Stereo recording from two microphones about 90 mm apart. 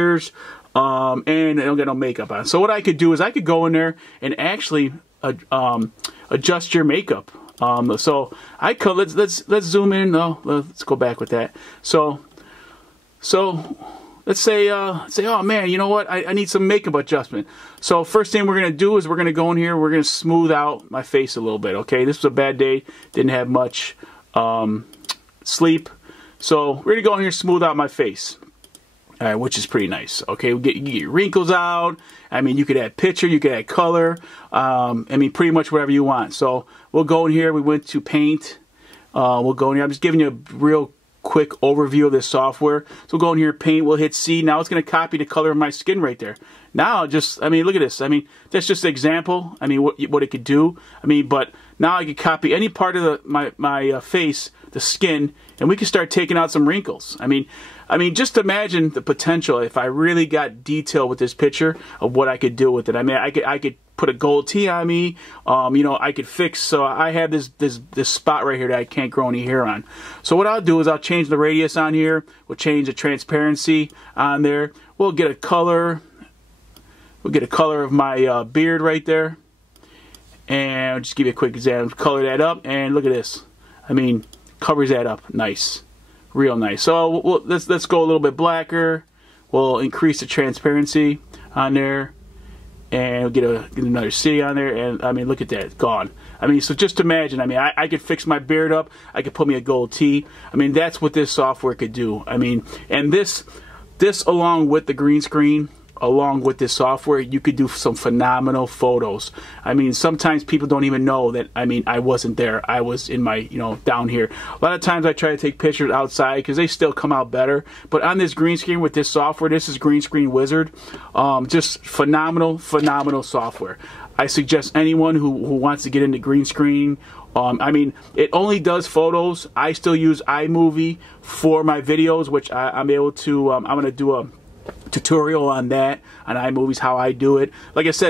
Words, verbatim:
um, and I don't get no makeup on. So what I could do is I could go in there and actually uh, um, adjust your makeup. Um, so I could let's let's let's zoom in. No, let's go back with that. So so let's say uh, say oh man, you know what? I, I need some makeup adjustment. So first thing we're gonna do is we're gonna go in here. We're gonna smooth out my face a little bit. Okay, this was a bad day. Didn't have much um, sleep. So we're gonna go in here, smooth out my face. All right, which is pretty nice. Okay, we get, you get your wrinkles out. I mean, you could add picture, you could add color. Um, I mean, pretty much whatever you want. So we'll go in here. We went to Paint. Uh, we'll go in here. I'm just giving you a real quick overview of this software. So we'll go in here, Paint. We'll hit C. Now it's going to copy the color of my skin right there. Now, just I mean, look at this. I mean, that's just an example. I mean, what what it could do. I mean, but now I could copy any part of the, my my uh, face, the skin, and we can start taking out some wrinkles. I mean. I mean, just imagine the potential if I really got detail with this picture of what I could do with it. I mean, I could I could put a gold tee on me. Um, you know, I could fix. So I have this this this spot right here that I can't grow any hair on. So what I'll do is I'll change the radius on here. We'll change the transparency on there. We'll get a color. We'll get a color of my uh, beard right there, and I'll just give you a quick example. Color that up, and look at this. I mean, covers that up nice. Real nice. So we'll, let's let's go a little bit blacker. We'll increase the transparency on there, and we'll get, a, get another C on there. And I mean, look at that, gone. I mean, so just imagine. I mean, I, I could fix my beard up. I could put me a gold tee. I mean, that's what this software could do. I mean, and this this along with the green screen, along with this software, you could do some phenomenal photos. I mean, sometimes people don't even know that, I mean, I wasn't there. I was in my, you know, down here. A lot of times I try to take pictures outside because they still come out better. But on this green screen with this software, this is Green Screen Wizard. Um, just phenomenal, phenomenal software. I suggest anyone who, who wants to get into green screen. Um, I mean, it only does photos. I still use iMovie for my videos, which I, I'm able to, um, I'm going to do a tutorial on that, on iMovies, how I do it. Like I said,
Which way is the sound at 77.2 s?
5° left (ahead or behind).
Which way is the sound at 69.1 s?
Centre (ahead or behind).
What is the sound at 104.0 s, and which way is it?
Speech, centre (ahead or behind).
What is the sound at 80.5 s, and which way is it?
Speech, 10° left (ahead or behind).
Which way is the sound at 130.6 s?
15° left (ahead or behind).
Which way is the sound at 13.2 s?
5° left (ahead or behind).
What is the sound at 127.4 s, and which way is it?
Speech, 5° left (ahead or behind).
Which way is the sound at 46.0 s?
5° left (ahead or behind).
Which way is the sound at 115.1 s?
20° left (ahead or behind).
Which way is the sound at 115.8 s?
5° left (ahead or behind).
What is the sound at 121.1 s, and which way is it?
Speech, centre (ahead or behind).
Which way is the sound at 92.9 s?
10° left (ahead or behind).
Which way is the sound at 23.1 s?
Centre (ahead or behind).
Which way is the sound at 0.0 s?
Centre (ahead or behind).